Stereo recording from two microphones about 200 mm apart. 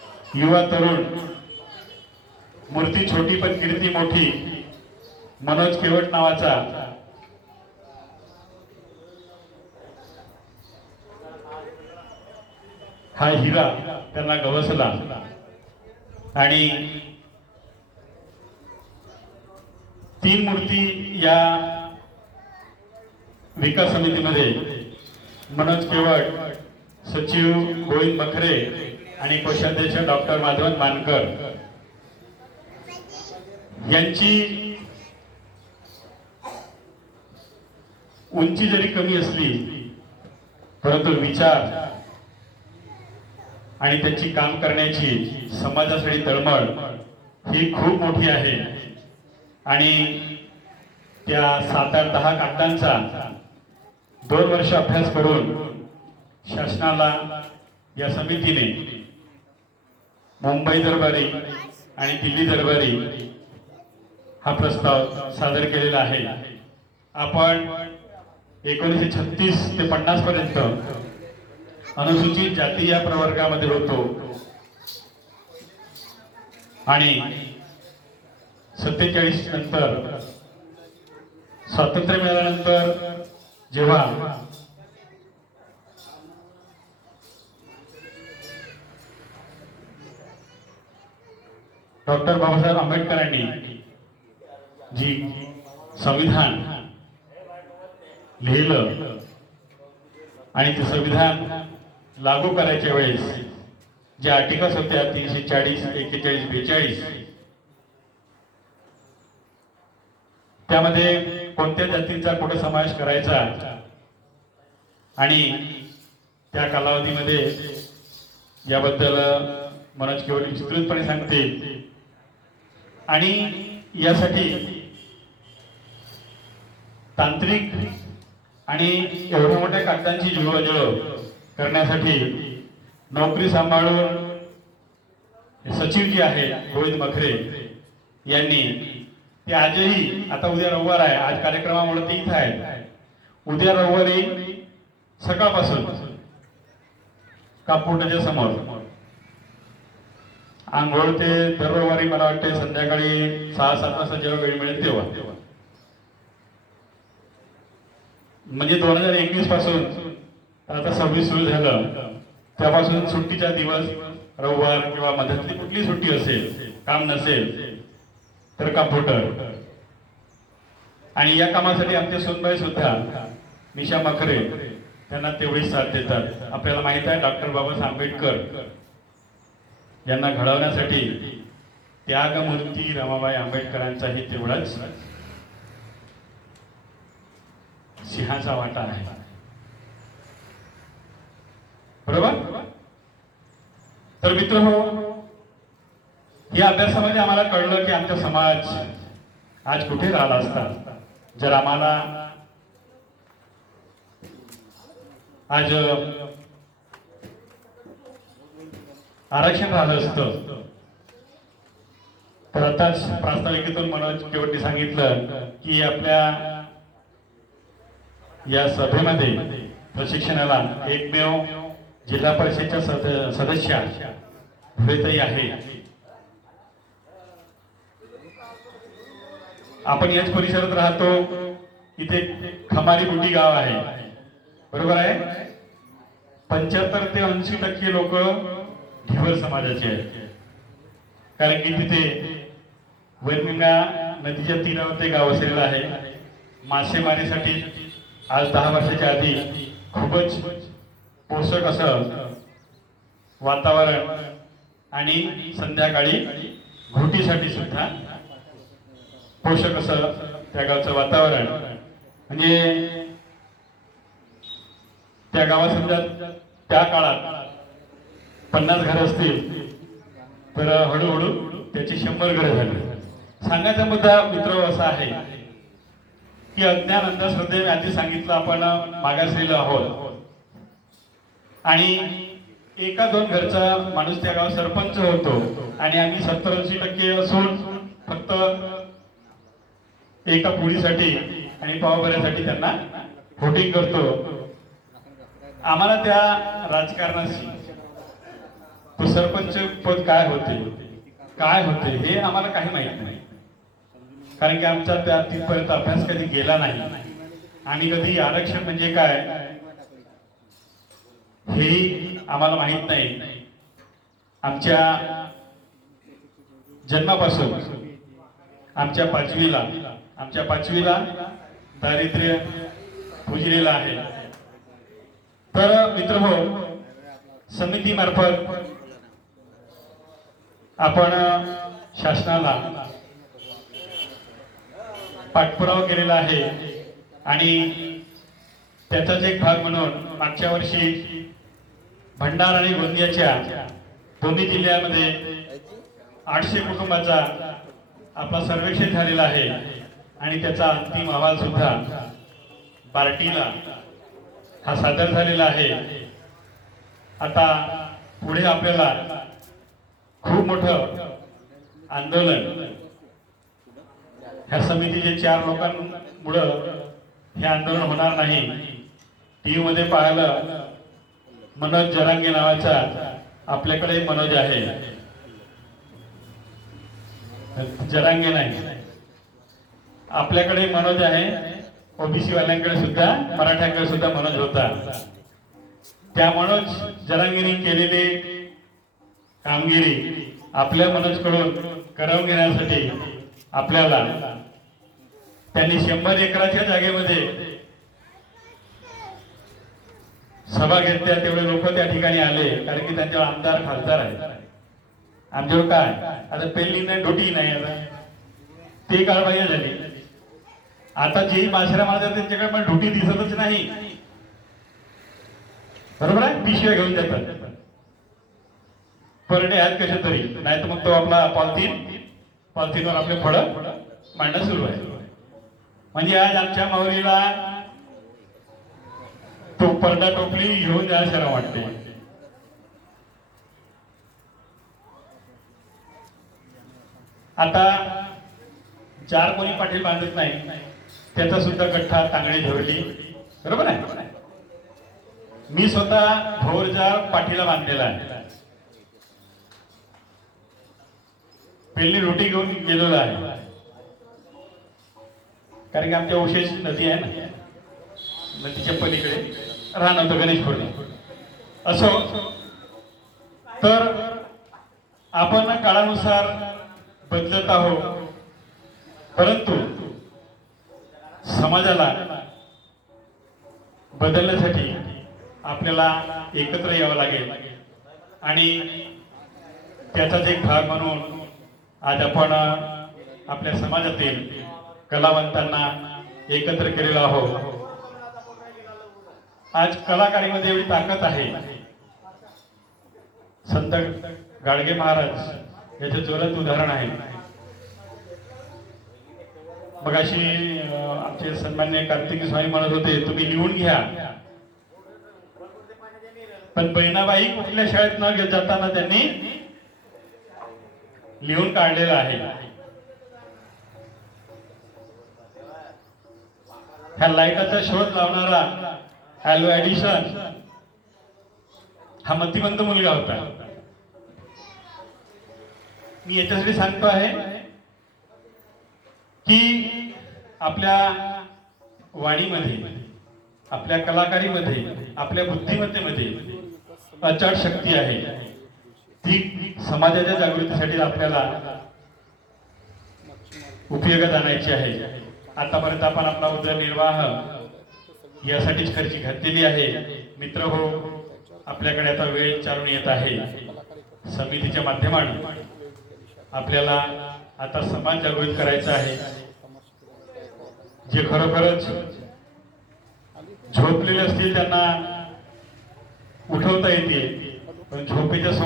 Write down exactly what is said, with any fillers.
युवा तरुण, मूर्ती छोटी पण कीर्ती मोठी, मनोज केवट नावाचा हा हिरा त्यांना गवसला आणि तीन मूर्ती या विकास समितीमध्ये मनोज केवट, सचिव गोविंद बखरे आणि कोषाध्यक्ष डॉक्टर माधवन मानकर यांची उंची जरी कमी असली परंतु विचार आणि त्यांची काम करण्याची समाजासाठी तळमळ ही खूप मोठी आहे आणि त्या सात आठ दहा कागदांचा दोन वर्ष अभ्यास करून शासनाला या समितीने मुंबई दरबारी आणि दिल्ली दरबारी हा प्रस्ताव सादर केलेला आहे। आपण एकोणीसशे छत्तीस ते पन्नास पर्यंत अनुसूचित जाती या प्रवर्गामध्ये होतो आणि सत्तेचाळीस नंतर स्वातंत्र्य मिळाल्यानंतर जेव्हा डॉक्टर बाबासाहेब आंबेडकरांनी जी संविधान लिहिलं आणि ते संविधान लागू करायच्या वेळेस जे आर्टिकल्स होत्या तीनशे चाळीस एक्केचाळीस बेचाळीस त्यामध्ये कोणत्या जातींचा कुठे समावेश करायचा आणि त्या कालावधीमध्ये याबद्दल मनोज केवट विस्तृतपणे सांगतील आणि यासाठी तांत्रिक आणि एवढ्या मोठ्या कागदांची जुळवाजुळव करण्यासाठी नोकरी सांभाळून सचिव जी आहेत गोविंद बखरे यांनी ते आजही, आता उद्या रविवार आहे, आज कार्यक्रमामुळे ते इथं आहेत, उद्या रविवारी सकाळपासून कापूटाच्या समोर आंघोळ ते दर रविवारी मला वाटते संध्याकाळी सहा सात वाजता जेव्हा वेळ मिळेल तेव्हा म्हणजे दोन हजार एकवीस पासून आता सव्वीस सुरू झालं त्यापासून सुट्टीचा दिवस रविवार किंवा मध्यातली कुठली सुट्टी असेल, काम नसेल तर कॉम्प्युटर आणि या कामासाठी आमचे सोनबाई सुद्धा निशा मखरे त्यांना तेवढीच साथ देतात। आपल्याला माहित आहे डॉक्टर बाबासाहेब आंबेडकर यांना घडवण्यासाठी त्यागमूर्ती रमाबाई आंबेडकरांचाही तेवढाच सिंहाचा वाटा आहे, बरोबर? तर मित्रहो, या अभ्यासामध्ये आम्हाला कळलं की आमचा समाज आज कुठे राहिला असता जर आम्हाला आज आरक्षण राहिलं असतं तर आताच प्रास्ताविकेतून मनोज केवटने सांगितलं की आपल्या या सभेमध्ये प्रशिक्षणाला एकमेव जिल्हा परिषदेच्या सदस्य भुरेताई आहे। आपण याच परिसरात राहतो, इथे खमारी बुटी गाव आहे, बरोबर आहे? पंच्याहत्तर ते ऐंशी टक्के लोक ढिवर समाजाचे आहेत, कारण की तिथे वैनगंगा नदीच्या तीरावर ते गाव वसलेलं आहे। मासेमारीसाठी आज दहा वर्षाच्या आधी खूपच पोषक असं वातावरण आणि संध्याकाळी घोटीसाठी सुद्धा पोषक असं त्या गावचं वातावरण, म्हणजे त्या गावात समजा त्या काळात पन्नास घर असतील तर हळूहळू त्याची शंभर घरं झाली। सांगायचा मुद्दा मित्र असा आहे की अज्ञान अंधश्रद्धे आधी सांगितलं आपण मागासलेलो आहोत आणि एका दोन घरचा माणूस त्या गावात सरपंच होतो आणि आम्ही सत्तर ऐंशी टक्के असून फक्त एका पुरीसाठी आणि पावभाजीसाठी त्यांना वोटिंग करतो। आम्हाला त्या राजकारणाशी तो सरपंच पद काय होते काय होते हे आम्हाला काही माहित नाही, कारण की आमचा त्या तिथपर्यंत अभ्यास कधी गेला नाही। आम्ही कधी आरक्षण म्हणजे काय हे आम्हाला माहित नाही। आमच्या जन्मापासून आमच्या पाचवीला आमच्या पाचवीला दारिद्र्य पुजलेलं आहे। तर मित्रहो, समितीमार्फत आपण शासनाला पाठपुरावा केलेला आहे आणि त्याचाच एक भाग म्हणून मागच्या वर्षी भंडारा आणि गोंदियाच्या दोन्ही जिल्ह्यामध्ये आठशे कुटुंबाचा आपला सर्वेक्षण झालेला आहे आणि त्याचा अंतिम अहवाल सुद्धा बार्टीला हा सादर झालेला आहे। आता पुढे आपल्याला खूप मोठं आंदोलन ह्या समितीचे चार लोकांमुळे हे आंदोलन होणार नाही। टीव्ही मध्ये पाहिलं मनोज जरांगे नावाचा आपल्याकडे मनोज आहे, जरांगे नाही, आपल्याकडे मनोज आहे। ओबीसी वाल्यांकडे सुद्धा मराठ्यांकडे सुद्धा मनोज होता। त्या मनोज जरांगेने केलेली कामगिरी आपल्या मनोजकडून करवून घेण्यासाठी आपल्याला त्यांनी शंभर एकराच्या जागेमध्ये सभा घेतल्या, तेवढे लोक त्या ठिकाणी आले, कारण की त्यांच्यावर आमदार खासदार आहे। आमच्यावर काय आता पेरली नाही ढोटी नाही, आता ते कारवाई झाली। आता जे माशरा माझ्या त्यांच्याकडे पण ढोटी दिसतच नाही, बरोबर आहे, पिशव्या घेऊन जातात पर डे आहेत कशा तरी, नाही तर मग तो आपला पॉलिथिन पॉलिथिनवर आपले फळ मांडणं सुरू आहे। म्हणजे आज आमच्या माऊलीला तो परडा टोपली घेऊन जायला शरम वाटते। आता चार कोणी पाटील बांधत नाही, त्याचा सुद्धा गठ्ठा तांगडी झोरली, बरोबर आहे। मी स्वतः भोरजा पाठीला बांधलेला आहे, पहिली रोटी घेऊन गेलेलो आहे, कारण की आमच्या ओशेश नदी आहे ना, नदीच्या पलीकडे राहणं होतं गणेशपूरला। असो, तर आपण काळानुसार बदलत आहोत, परंतु समाजाला बदलण्यासाठी आपल्याला एकत्र यावं लागेल आणि त्याचाच एक भाग म्हणून आज आपण आपल्या समाजातील कलावंतांना एकत्र केलेलो आहोत। आज कलाकारीमध्ये एवढी ताकद आहे, संत गाडगे महाराज याचे ज्वलंत उदाहरण आहे। मग अशी आमचे सन्मान्य कार्तिकी स्वामी म्हणत होते, तुम्ही लिहून घ्या, पण बहिणाबाई कुठल्या शाळेत न जाताना त्यांनी लिहून काढलेलं आहे। ह्या लाईटाचा शोध लावणारा ॲल्वा एडिसन हा मतिमंद मुलगा होता। मी याच्यासाठी सांगतो आहे की आपल्या वाणीमध्ये, आपल्या कलाकारीमध्ये, आपल्या बुद्धिमत्तेमध्ये अचाट शक्ती आहे। ती समाजाच्या जागृतीसाठी आपल्याला उपयोगात आणायची आहे। आतापर्यंत आपण आपला उदरनिर्वाह यासाठीच खर्ची घातलेली आहे। मित्र हो, आपल्याकडे आता वेळ चालून येत आहे। समितीच्या माध्यमातून आपल्याला आता समाज जागृत करायचा आहे। जे खरोखरच झोपलेले असतील त्यांना उठवता येते, पण झोपेच्या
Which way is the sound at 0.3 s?
20° left (ahead or behind).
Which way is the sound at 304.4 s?
20° left (ahead or behind).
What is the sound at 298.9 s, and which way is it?
A man's voice, 20° left (ahead or behind).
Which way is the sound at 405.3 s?
20° left (ahead or behind).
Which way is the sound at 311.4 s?
20° left (ahead or behind).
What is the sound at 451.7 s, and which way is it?
A man's voice, 20° left (ahead or behind).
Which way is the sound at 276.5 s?
20° left (ahead or behind).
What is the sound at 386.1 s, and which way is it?
Speech, 20° left (ahead or behind).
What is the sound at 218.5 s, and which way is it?
A man's voice, 20° left (ahead or behind).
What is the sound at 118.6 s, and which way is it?
A man's voice, 20° left (ahead or behind).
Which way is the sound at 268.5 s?
20° left (ahead or behind).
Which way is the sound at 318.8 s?
20° left (ahead or behind).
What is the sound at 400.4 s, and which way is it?
A man's voice, 20° left (ahead or behind).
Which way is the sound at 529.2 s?
20° left (ahead or behind).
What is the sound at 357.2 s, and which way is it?
A man's voice, 15° left (ahead or behind).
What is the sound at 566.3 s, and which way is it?
A man's voice, 20° left (ahead or behind).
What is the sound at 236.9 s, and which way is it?
Speech, 20° left (ahead or behind).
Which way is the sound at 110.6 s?
20° left (ahead or behind).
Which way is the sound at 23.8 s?
20° left (ahead or behind).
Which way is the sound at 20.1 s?
20° left (ahead or behind).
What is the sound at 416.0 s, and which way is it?
A man's voice, 20° left (ahead or behind).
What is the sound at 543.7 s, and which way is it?
A man's voice, 20° left (ahead or behind).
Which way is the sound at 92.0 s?
20° left (ahead or behind).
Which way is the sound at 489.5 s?
20° left (ahead or behind).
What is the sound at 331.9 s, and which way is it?
A man's voice, 15° left (ahead or behind).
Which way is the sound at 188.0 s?
20° left (ahead or behind).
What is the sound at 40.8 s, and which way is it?
A man's voice, 20° left (ahead or behind).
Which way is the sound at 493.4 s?
20° left (ahead or behind).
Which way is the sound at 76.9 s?
20° left (ahead or behind).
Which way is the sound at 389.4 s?
20° left (ahead or behind).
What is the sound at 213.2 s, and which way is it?
A man's voice, 20° left (ahead or behind).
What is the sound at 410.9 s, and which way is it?
A man's voice, 20° left (ahead or behind).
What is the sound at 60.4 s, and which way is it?
A man's voice, 20° left (ahead or behind).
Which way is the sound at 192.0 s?
20° left (ahead or behind).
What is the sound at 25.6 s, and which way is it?
A man's voice, 20° left (ahead or behind).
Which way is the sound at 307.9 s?
20° left (ahead or behind).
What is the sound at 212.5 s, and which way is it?
A man's voice, 20° left (ahead or behind).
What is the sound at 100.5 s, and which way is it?
A man's voice, 20° left (ahead or behind).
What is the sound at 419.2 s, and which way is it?
A man's voice, 20° left (ahead or behind).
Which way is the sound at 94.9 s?
20° left (ahead or behind).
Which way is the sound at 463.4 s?
20° left (ahead or behind).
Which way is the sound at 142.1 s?
20° left (ahead or behind).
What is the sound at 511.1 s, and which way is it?
A man's voice, 20° left (ahead or behind).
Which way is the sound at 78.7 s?
20° left (ahead or behind).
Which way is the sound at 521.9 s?
20° left (ahead or behind).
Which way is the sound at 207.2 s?
50° right (ahead or behind).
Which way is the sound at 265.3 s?
20° left (ahead or behind).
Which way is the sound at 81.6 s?
20° left (ahead or behind).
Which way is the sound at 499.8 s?
20° left (ahead or behind).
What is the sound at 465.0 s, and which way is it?
A man's voice, 20° left (ahead or behind).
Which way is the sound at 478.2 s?
20° left (ahead or behind).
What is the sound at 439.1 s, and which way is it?
A man's voice, 20° left (ahead or behind).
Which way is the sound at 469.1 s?
20° left (ahead or behind).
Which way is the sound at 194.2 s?
20° left (ahead or behind).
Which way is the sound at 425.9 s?
20° left (ahead or behind).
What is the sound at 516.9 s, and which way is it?
A man's voice, 20° left (ahead or behind).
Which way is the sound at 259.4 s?
20° left (ahead or behind).